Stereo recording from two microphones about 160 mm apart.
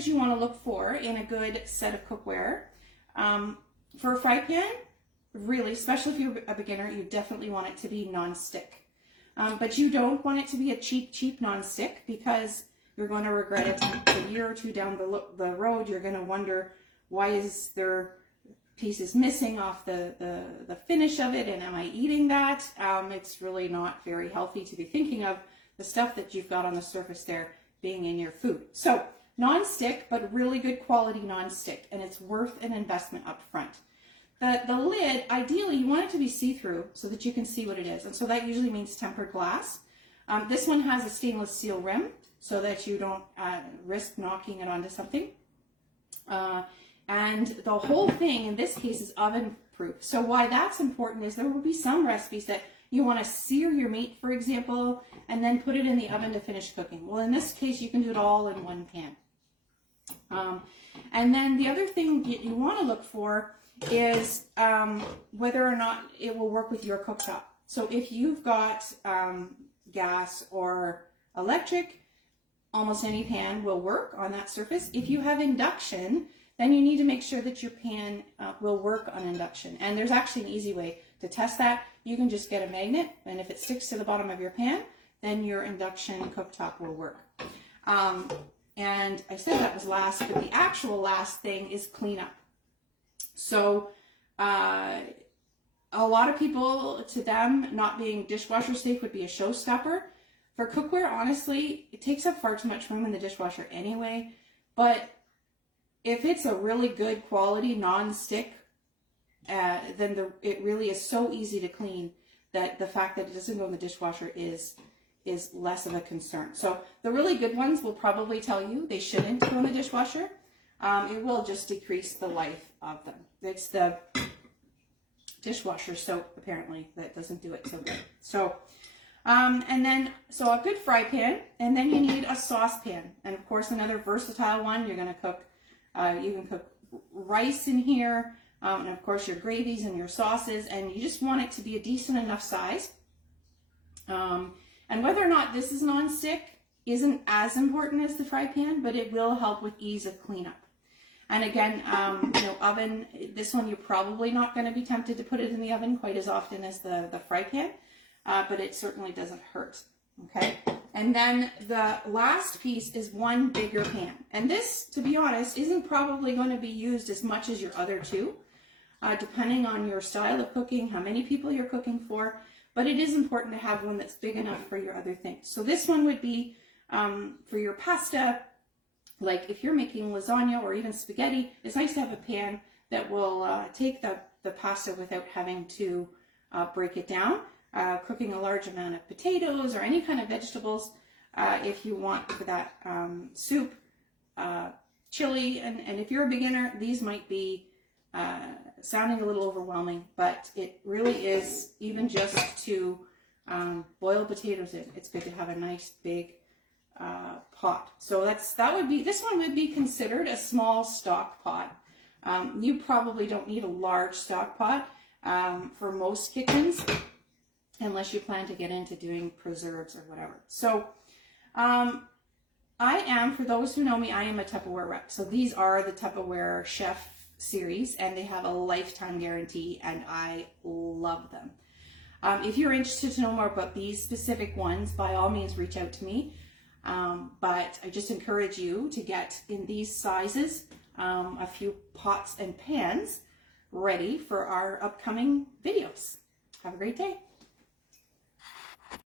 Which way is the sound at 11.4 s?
35° right (ahead or behind).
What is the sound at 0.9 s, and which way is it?
A woman's voice, 40° right (ahead or behind).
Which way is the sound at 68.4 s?
35° right (ahead or behind).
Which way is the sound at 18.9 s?
35° right (ahead or behind).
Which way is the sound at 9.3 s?
35° right (ahead or behind).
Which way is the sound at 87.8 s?
35° right (ahead or behind).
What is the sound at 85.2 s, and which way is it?
Speech, 40° right (ahead or behind).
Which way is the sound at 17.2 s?
35° right (ahead or behind).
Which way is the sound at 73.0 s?
40° right (ahead or behind).